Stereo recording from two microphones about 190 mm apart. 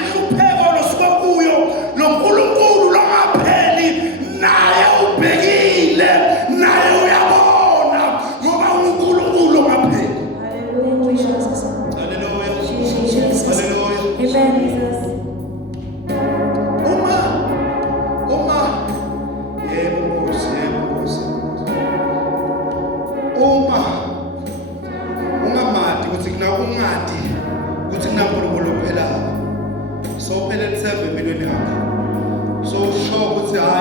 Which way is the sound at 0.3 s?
55° right (ahead or behind).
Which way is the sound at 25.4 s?
65° right (ahead or behind).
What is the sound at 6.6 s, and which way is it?
Music, 60° right (ahead or behind).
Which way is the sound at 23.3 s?
60° right (ahead or behind).